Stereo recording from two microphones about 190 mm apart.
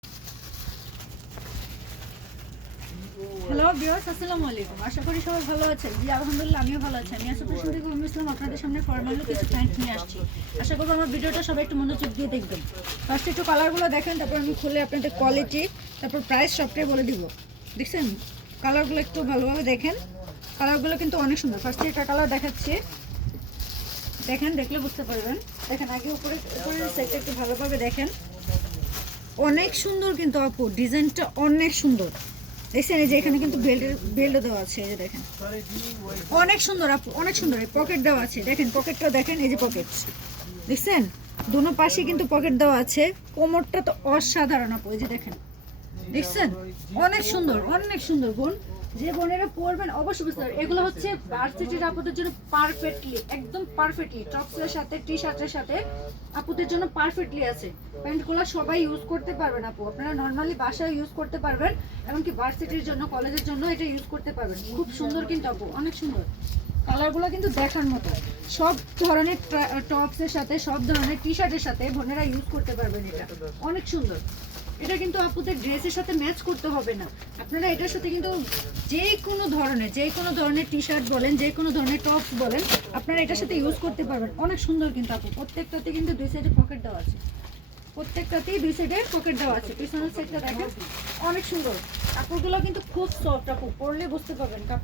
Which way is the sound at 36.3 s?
65° right (ahead or behind).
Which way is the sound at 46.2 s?
60° right (ahead or behind).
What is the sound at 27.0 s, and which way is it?
Speech, 40° right (ahead or behind).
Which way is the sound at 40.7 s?
55° right (ahead or behind).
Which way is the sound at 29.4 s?
60° right (ahead or behind).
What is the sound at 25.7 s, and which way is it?
Speech, 20° right (ahead or behind).